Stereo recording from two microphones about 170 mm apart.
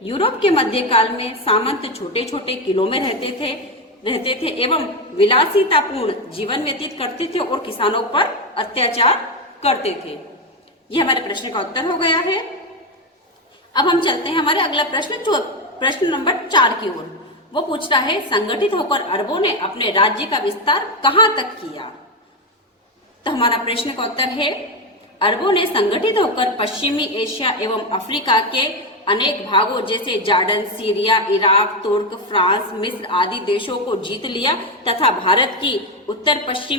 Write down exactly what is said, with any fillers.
Europe के मध्यकाल में सामंत छोटे छोटे किलों में रहते थे रहते थे एवं विलासितापूर्ण जीवन व्यतीत करते थे और किसानों पर अत्याचार करते थे। यह हमारे प्रश्न का उत्तर हो गया है। अब हम चलते हैं हमारे अगला प्रश्न जो प्रश्न नंबर चार की ओर। वो पूछ रहा है, संगठित होकर अरबों ने अपने राज्य का विस्तार कहां तक किया? तो हमारा प्रश्न का उत्तर है, अरबों ने संगठित होकर पश्चिमी एशिया एवं अफ्रीका के अनेक भागों जैसे जॉर्डन, सीरिया, इराक, तुर्क, फ्रांस, मिस्र आदि देशों को जीत लिया तथा भारत की उत्तर पश्चिम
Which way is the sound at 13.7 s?
25° left (ahead or behind).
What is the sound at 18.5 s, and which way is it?
A woman's voice, 30° left (ahead or behind).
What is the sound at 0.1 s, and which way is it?
A woman's voice, 35° left (ahead or behind).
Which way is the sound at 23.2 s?
30° left (ahead or behind).